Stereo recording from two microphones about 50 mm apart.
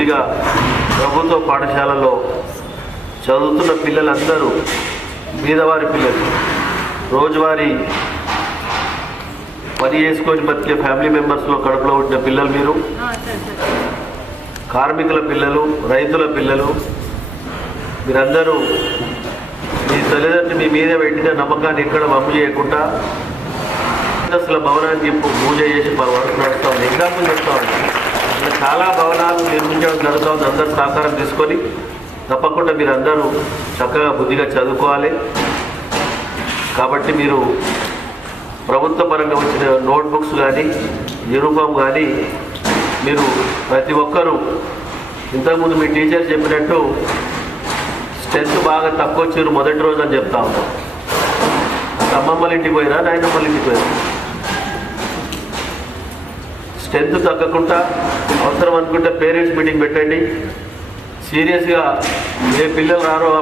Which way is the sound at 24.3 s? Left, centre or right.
Centre.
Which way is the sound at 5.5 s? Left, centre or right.
Centre.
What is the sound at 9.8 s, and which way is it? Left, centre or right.
A man's voice, centre.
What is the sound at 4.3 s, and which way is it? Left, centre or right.
Speech, right.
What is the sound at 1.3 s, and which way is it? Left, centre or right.
A man's voice, centre.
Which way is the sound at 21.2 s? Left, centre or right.
Centre.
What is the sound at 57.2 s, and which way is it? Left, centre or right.
A man's voice, centre.